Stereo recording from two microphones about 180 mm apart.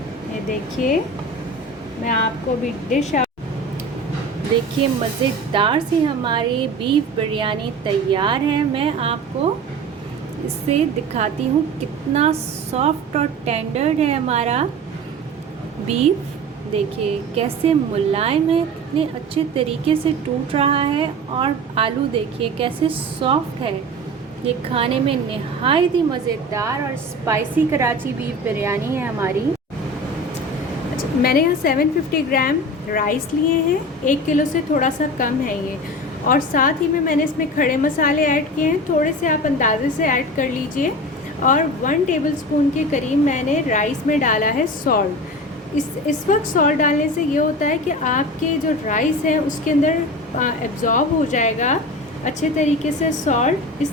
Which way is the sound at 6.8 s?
30° right (ahead or behind).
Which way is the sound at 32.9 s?
50° left (ahead or behind).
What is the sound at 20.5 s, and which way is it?
A woman's voice, 30° right (ahead or behind).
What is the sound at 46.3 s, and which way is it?
A woman's voice, 45° left (ahead or behind).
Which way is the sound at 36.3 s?
50° left (ahead or behind).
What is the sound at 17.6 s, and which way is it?
A woman's voice, 35° right (ahead or behind).